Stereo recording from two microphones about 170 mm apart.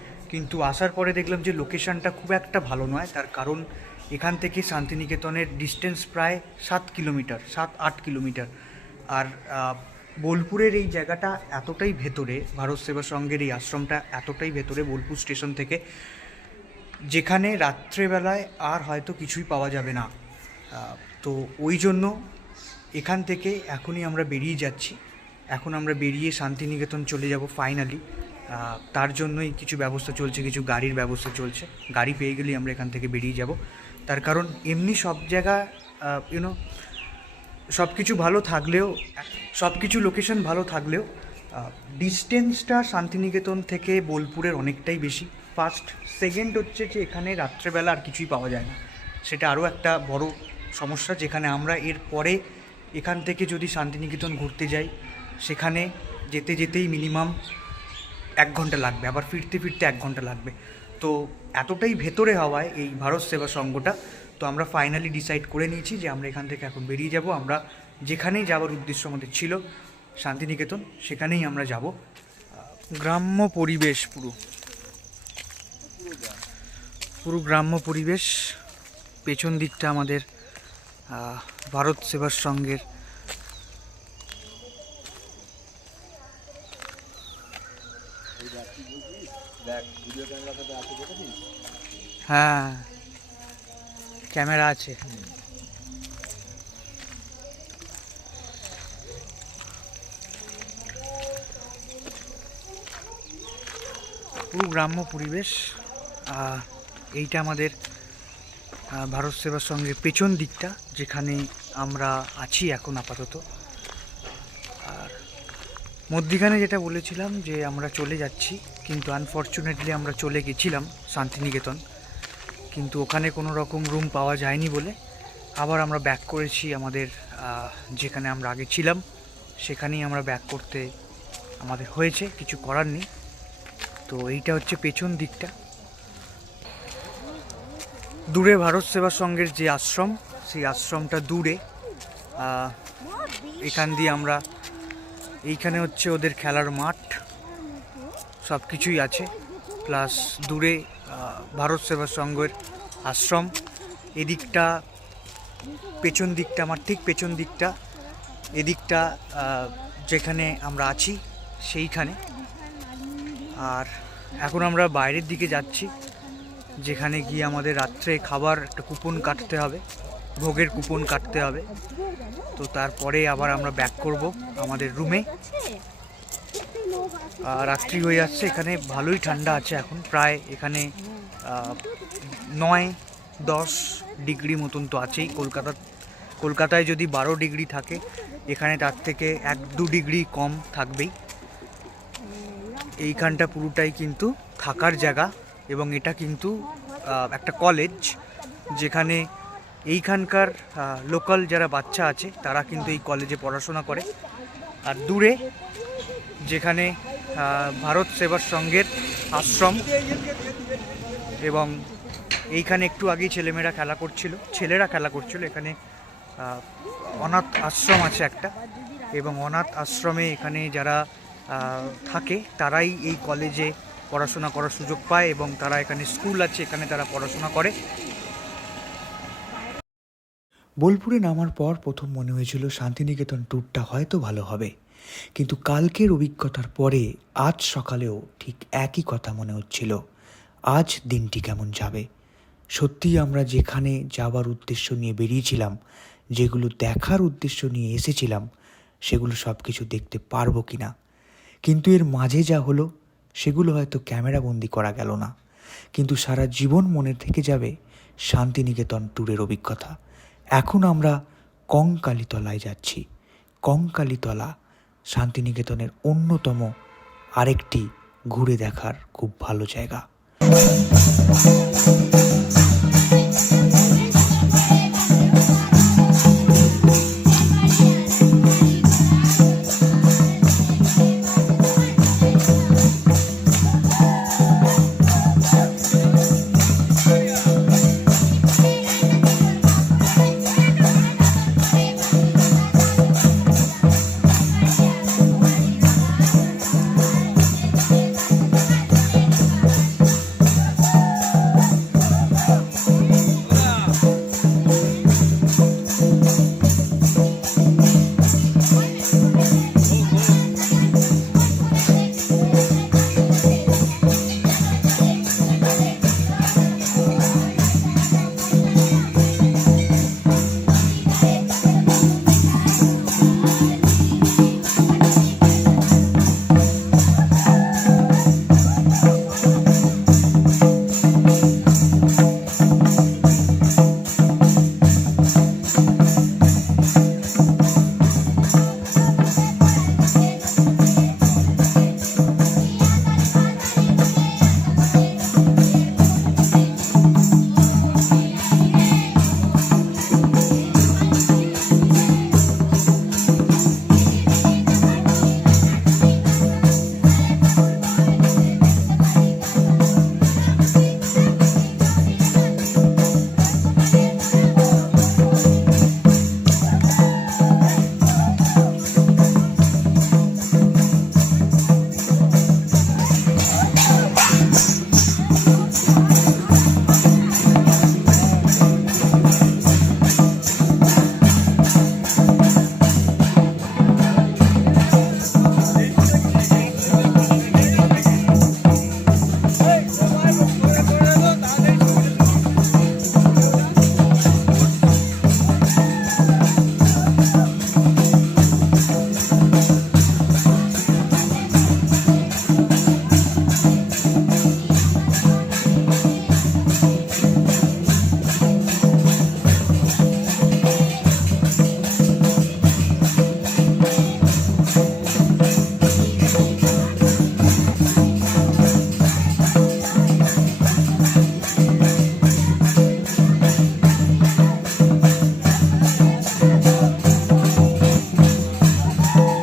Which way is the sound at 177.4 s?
5° left (ahead or behind).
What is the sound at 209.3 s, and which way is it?
Speech, 10° left (ahead or behind).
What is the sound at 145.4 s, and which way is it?
Speech, 10° left (ahead or behind).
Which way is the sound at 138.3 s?
5° left (ahead or behind).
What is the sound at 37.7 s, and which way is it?
A man's voice, 10° left (ahead or behind).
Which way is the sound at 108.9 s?
5° left (ahead or behind).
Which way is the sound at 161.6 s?
5° left (ahead or behind).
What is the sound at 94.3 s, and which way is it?
Speech, 20° left (ahead or behind).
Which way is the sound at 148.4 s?
10° left (ahead or behind).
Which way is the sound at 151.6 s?
10° left (ahead or behind).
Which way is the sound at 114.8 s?
Centre (ahead or behind).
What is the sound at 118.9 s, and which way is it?
Speech, centre (ahead or behind).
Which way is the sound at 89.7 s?
10° right (ahead or behind).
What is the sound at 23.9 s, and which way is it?
A man's voice, centre (ahead or behind).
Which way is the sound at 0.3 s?
15° left (ahead or behind).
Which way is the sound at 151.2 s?
10° right (ahead or behind).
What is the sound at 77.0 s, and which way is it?
Cricket, centre (ahead or behind).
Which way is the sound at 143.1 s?
5° left (ahead or behind).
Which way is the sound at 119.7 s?
5° left (ahead or behind).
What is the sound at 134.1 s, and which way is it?
Speech, 5° left (ahead or behind).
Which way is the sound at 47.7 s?
5° left (ahead or behind).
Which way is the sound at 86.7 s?
5° right (ahead or behind).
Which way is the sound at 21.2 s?
Centre (ahead or behind).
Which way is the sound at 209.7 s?
30° left (ahead or behind).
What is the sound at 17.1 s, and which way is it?
A man's voice, centre (ahead or behind).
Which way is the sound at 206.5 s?
10° left (ahead or behind).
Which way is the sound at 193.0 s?
10° left (ahead or behind).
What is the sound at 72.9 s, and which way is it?
Speech, centre (ahead or behind).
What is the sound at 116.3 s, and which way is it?
Speech, 10° left (ahead or behind).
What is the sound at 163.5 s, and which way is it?
Speech, 15° left (ahead or behind).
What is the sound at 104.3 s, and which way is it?
Speech, centre (ahead or behind).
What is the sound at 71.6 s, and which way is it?
Speech, 5° left (ahead or behind).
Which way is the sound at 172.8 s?
15° left (ahead or behind).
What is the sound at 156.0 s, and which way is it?
Speech, 15° left (ahead or behind).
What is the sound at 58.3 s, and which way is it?
A man's voice, 5° left (ahead or behind).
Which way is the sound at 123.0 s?
Centre (ahead or behind).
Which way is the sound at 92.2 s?
20° left (ahead or behind).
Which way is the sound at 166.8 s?
10° left (ahead or behind).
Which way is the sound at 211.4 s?
5° left (ahead or behind).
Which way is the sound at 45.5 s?
10° left (ahead or behind).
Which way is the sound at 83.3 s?
10° right (ahead or behind).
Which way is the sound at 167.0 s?
10° left (ahead or behind).